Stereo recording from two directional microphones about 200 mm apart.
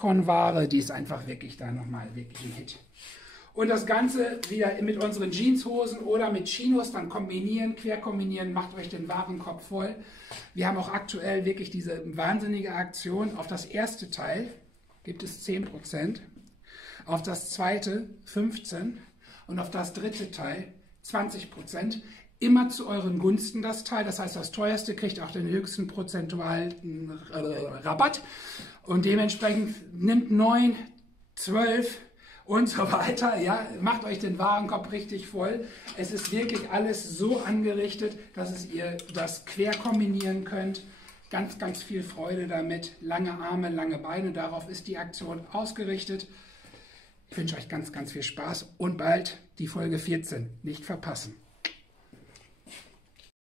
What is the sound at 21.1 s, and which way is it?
Speech, 10° right (ahead or behind).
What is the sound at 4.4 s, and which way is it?
A man's voice, 10° right (ahead or behind).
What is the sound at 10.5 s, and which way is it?
A man's voice, 15° right (ahead or behind).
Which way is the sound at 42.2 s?
10° right (ahead or behind).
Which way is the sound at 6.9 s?
15° right (ahead or behind).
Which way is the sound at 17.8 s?
15° right (ahead or behind).